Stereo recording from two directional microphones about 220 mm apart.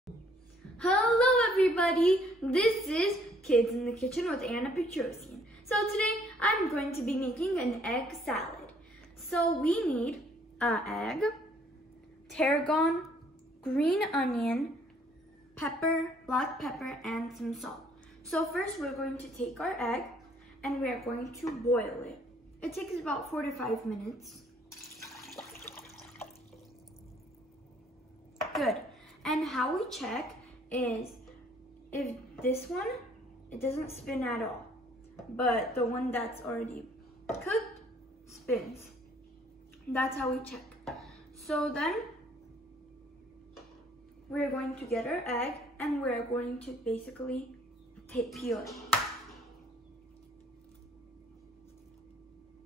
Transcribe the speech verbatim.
Hello everybody, this is Kids in the Kitchen with Anna Petrosian. So today I'm going to be making an egg salad. So we need an egg, tarragon, green onion, pepper, black pepper, and some salt. So first we're going to take our egg and we are going to boil it. It takes about four to five minutes. Good. And how we check is if this one, it doesn't spin at all, but the one that's already cooked spins. That's how we check. So then we're going to get our egg and we're going to basically take, peel it.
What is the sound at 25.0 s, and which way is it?
Water, centre (ahead or behind).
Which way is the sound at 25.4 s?
10° left (ahead or behind).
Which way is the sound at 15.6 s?
Centre (ahead or behind).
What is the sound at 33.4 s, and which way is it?
A woman's voice, 10° left (ahead or behind).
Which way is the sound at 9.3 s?
5° left (ahead or behind).